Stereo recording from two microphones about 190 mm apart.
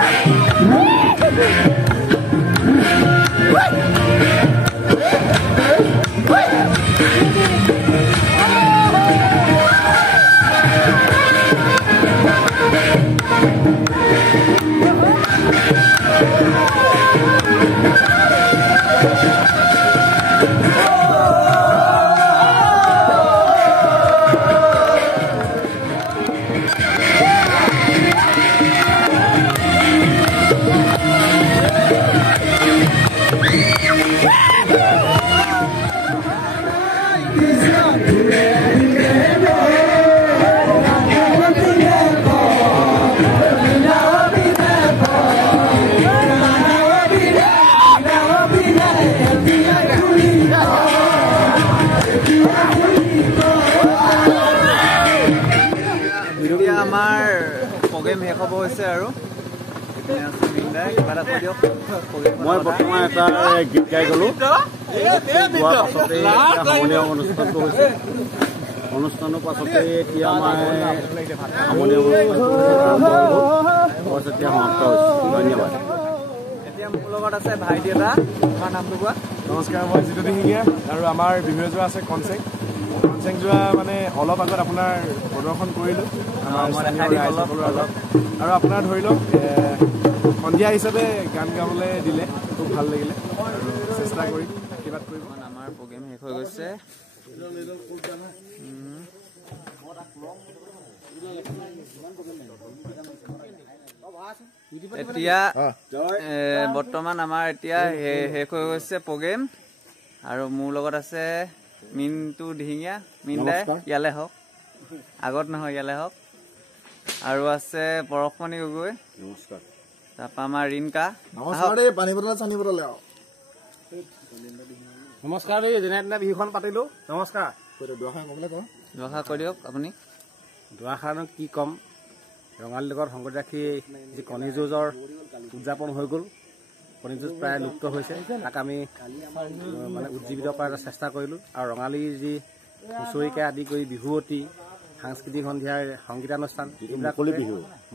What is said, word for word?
আমাৰ প্ৰগ্ৰেম শেষ হ'ব হৈছে আৰু মই বৰ্তমান এটা গীত গাই গ'লো গোৱাৰ পাছতে হাৰমনিয়াম অনুষ্ঠানটো হৈছে অনুষ্ঠানৰ পাছতে এতিয়া মই হাৰমনিয়াম অনুষ্ঠানটো এতিয়া সমাপ্ত হৈছে ধন্যবাদ এতিয়া মোৰ লগত আছে ভাইটি এটা তোমাৰ নামটো কোৱা নমস্কাৰ মই জিতু দিহিঙীয়া আৰু আমাৰ বিহুজোৱা আছে কনচেং কনচেং যোৱা মানে অলপ আগত আপোনাৰ প্ৰদৰ্শন কৰিলোঁ আৰু আপোনাৰ ধৰি লওক সন্ধিয়া হিচাপে গান গাবলৈ দিলে খুব ভাল লাগিলে আৰু চেষ্টা কৰি কিবা কৰিব আমাৰ প্ৰগ্ৰেম শেষ হৈ গৈছে এতিয়া বৰ্তমান আমাৰ এতিয়া শেষ হৈ গৈছে প্ৰগ্ৰেম আৰু মোৰ লগত আছে মিন্টু দিহিঙীয়া মিন্দাই ইয়ালে হওক আগত নহয় ইয়ালে হওক আৰু আছে পৰশমণি গগৈ নমস্কাৰ তাৰপৰা আমাৰ ৰিনকা নমস্কাৰ দেই পানী বটল চানি বটল আও নমস্কাৰ দেই যেনে তেনে বিহুখন পাতিলো নমস্কাৰ দুআষাৰ কবলৈ কওঁ দুআষাৰ কৈ দিয়ক আপুনি দুআষাৰনো কি ক'ম ৰঙালী লগত সংগত ৰাখি যি কণী যুঁজৰ উদযাপন হৈ গ'ল কণী যুঁজ প্ৰায় লুপ্ত হৈছে তাক আমি মানে উজ্জীৱিত কৰাৰ চেষ্টা কৰিলোঁ আৰু ৰঙালীৰ যি হুঁচৰিকে আদি কৰি বিহুৱতী সাংস্কৃতিক সন্ধিয়াৰ সংগীতানুষ্ঠান এইবিলাক বিহু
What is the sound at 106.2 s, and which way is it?
Speech, centre (ahead or behind).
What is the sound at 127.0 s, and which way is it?
Speech, 15° right (ahead or behind).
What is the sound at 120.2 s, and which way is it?
Speech, 5° left (ahead or behind).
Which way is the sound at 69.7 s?
70° left (ahead or behind).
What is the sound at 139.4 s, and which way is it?
Speech, 25° right (ahead or behind).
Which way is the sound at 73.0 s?
5° right (ahead or behind).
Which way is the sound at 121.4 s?
25° left (ahead or behind).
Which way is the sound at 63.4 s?
10° right (ahead or behind).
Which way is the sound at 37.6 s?
70° left (ahead or behind).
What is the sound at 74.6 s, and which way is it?
Speech, 10° right (ahead or behind).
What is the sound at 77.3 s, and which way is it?
Speech, 10° right (ahead or behind).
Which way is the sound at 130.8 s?
10° right (ahead or behind).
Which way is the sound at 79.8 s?
5° left (ahead or behind).